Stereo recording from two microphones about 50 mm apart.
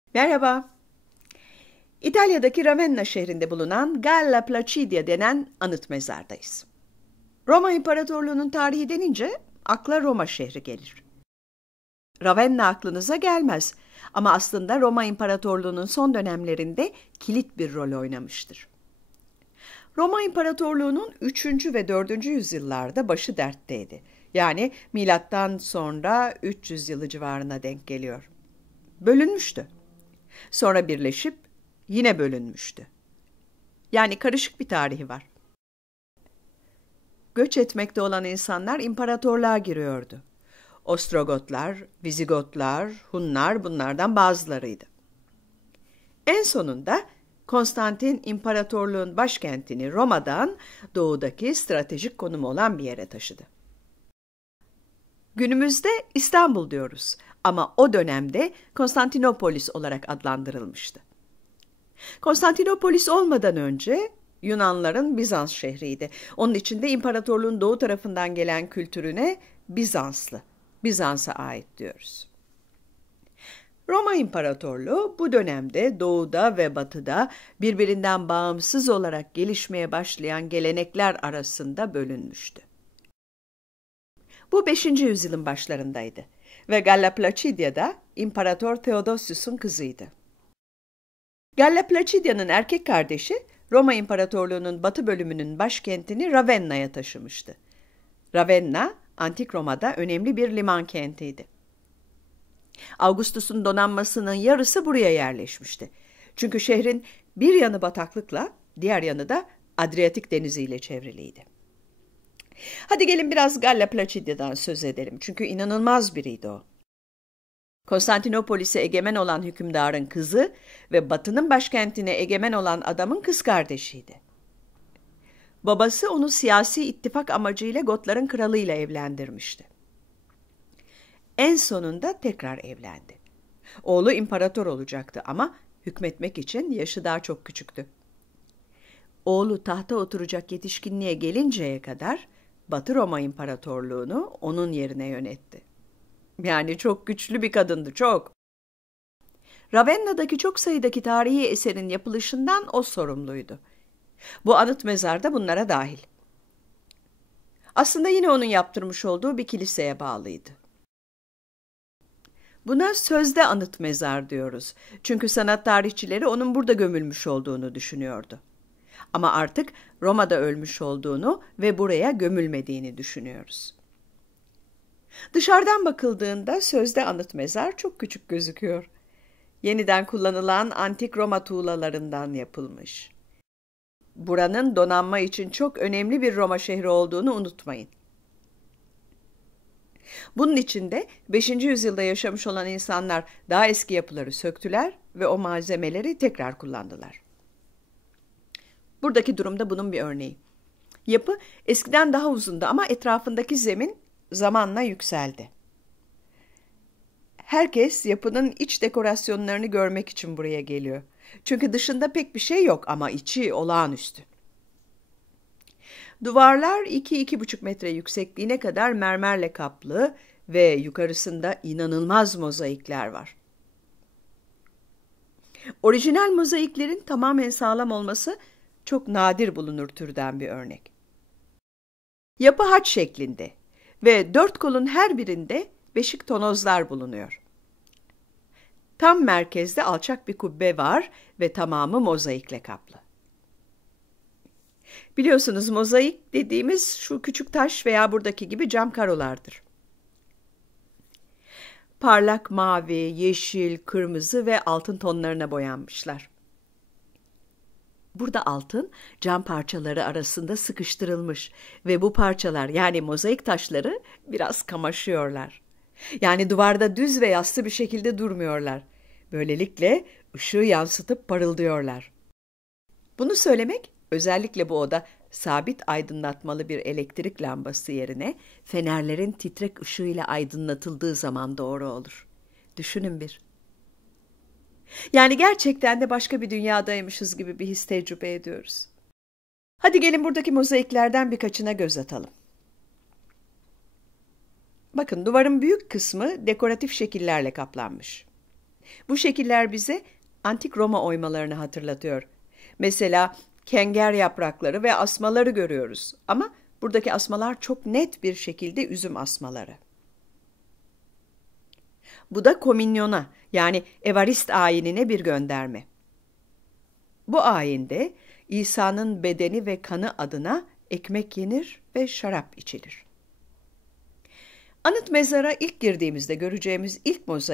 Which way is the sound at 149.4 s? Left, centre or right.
Left.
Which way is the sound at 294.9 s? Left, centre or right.
Left.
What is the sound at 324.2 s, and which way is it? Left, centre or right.
A woman's voice, left.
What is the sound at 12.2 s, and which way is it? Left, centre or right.
Speech, left.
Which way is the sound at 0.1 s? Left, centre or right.
Left.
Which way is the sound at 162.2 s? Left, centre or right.
Left.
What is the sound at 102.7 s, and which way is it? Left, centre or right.
A woman's voice, centre.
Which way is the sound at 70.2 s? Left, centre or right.
Left.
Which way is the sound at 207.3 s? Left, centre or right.
Left.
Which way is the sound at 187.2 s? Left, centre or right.
Left.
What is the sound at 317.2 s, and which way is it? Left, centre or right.
A woman's voice, left.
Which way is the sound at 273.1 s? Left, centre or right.
Left.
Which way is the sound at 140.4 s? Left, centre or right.
Left.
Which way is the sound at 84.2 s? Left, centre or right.
Left.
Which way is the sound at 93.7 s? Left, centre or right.
Left.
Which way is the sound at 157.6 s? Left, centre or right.
Left.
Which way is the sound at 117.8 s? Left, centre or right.
Left.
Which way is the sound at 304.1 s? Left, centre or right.
Left.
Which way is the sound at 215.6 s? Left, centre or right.
Centre.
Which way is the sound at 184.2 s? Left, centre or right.
Left.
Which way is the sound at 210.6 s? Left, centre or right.
Left.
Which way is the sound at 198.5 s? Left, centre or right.
Left.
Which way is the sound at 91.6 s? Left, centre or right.
Left.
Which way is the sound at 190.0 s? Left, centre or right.
Left.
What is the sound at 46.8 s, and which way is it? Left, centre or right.
A woman's voice, left.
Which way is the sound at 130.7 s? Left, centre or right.
Left.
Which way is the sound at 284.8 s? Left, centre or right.
Left.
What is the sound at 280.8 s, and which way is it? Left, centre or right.
Speech, left.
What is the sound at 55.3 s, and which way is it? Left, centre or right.
A woman's voice, left.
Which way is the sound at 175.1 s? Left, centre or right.
Left.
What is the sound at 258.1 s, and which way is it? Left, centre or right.
Speech, left.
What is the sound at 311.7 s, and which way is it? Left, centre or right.
Speech, left.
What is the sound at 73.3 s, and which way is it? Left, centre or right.
A woman's voice, left.